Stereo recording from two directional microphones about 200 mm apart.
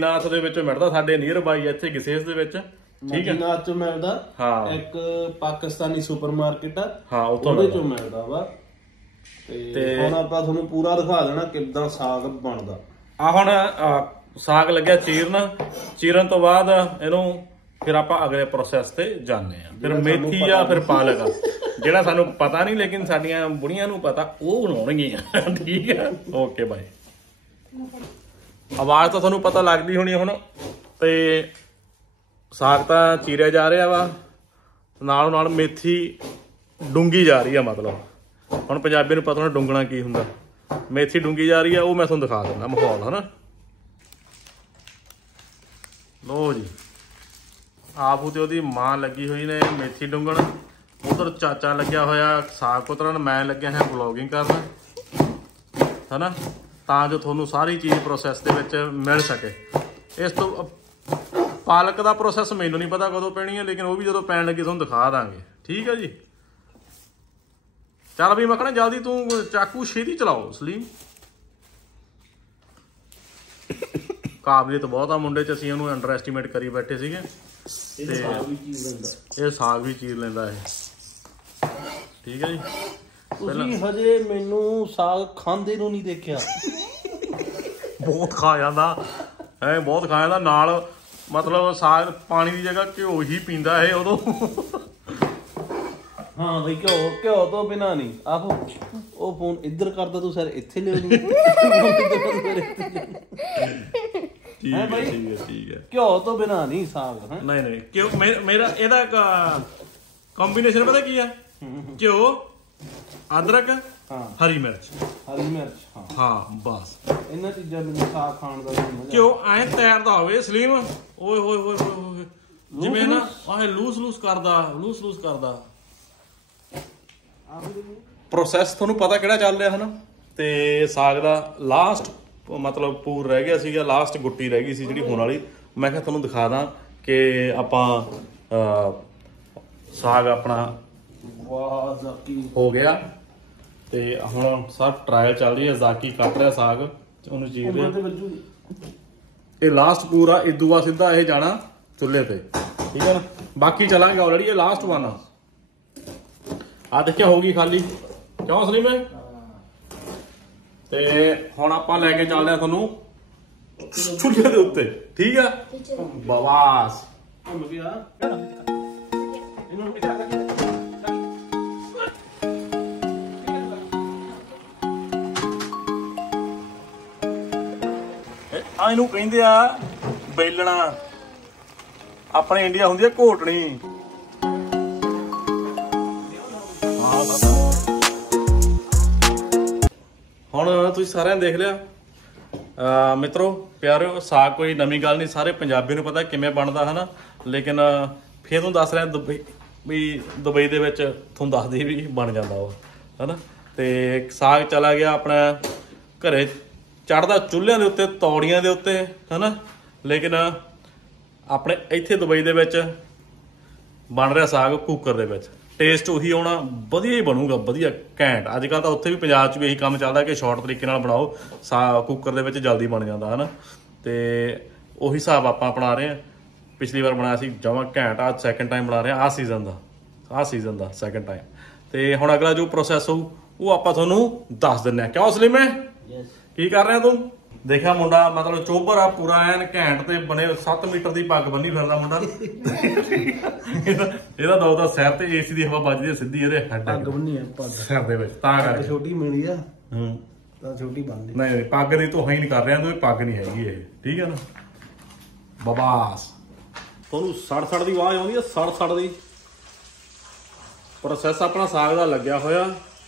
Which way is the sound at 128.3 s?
Centre (ahead or behind).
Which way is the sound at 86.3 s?
15° left (ahead or behind).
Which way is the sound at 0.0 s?
10° right (ahead or behind).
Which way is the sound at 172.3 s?
5° left (ahead or behind).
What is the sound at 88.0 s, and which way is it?
A man's voice, 10° left (ahead or behind).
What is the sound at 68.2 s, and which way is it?
Speech, 5° left (ahead or behind).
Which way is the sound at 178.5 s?
10° right (ahead or behind).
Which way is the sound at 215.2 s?
Centre (ahead or behind).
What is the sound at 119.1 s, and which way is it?
Speech, 30° left (ahead or behind).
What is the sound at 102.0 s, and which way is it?
Laughter, centre (ahead or behind).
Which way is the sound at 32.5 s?
5° left (ahead or behind).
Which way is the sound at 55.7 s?
Centre (ahead or behind).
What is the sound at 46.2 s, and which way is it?
Speech, 5° left (ahead or behind).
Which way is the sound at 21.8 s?
5° right (ahead or behind).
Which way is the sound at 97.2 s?
Centre (ahead or behind).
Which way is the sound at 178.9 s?
10° right (ahead or behind).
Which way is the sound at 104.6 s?
35° left (ahead or behind).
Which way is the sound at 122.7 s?
30° left (ahead or behind).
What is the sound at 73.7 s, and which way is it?
Cough, 5° left (ahead or behind).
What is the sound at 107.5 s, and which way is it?
A man's voice, 30° left (ahead or behind).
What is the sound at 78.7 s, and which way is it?
Speech, 15° right (ahead or behind).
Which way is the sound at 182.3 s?
15° right (ahead or behind).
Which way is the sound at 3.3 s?
20° left (ahead or behind).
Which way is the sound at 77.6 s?
20° right (ahead or behind).